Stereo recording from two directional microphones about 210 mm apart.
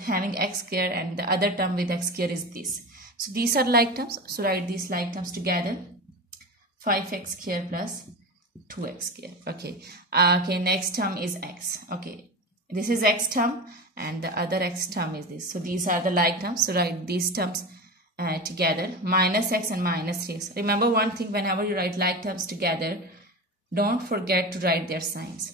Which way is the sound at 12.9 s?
45° right (ahead or behind).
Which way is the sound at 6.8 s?
45° right (ahead or behind).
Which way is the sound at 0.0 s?
45° right (ahead or behind).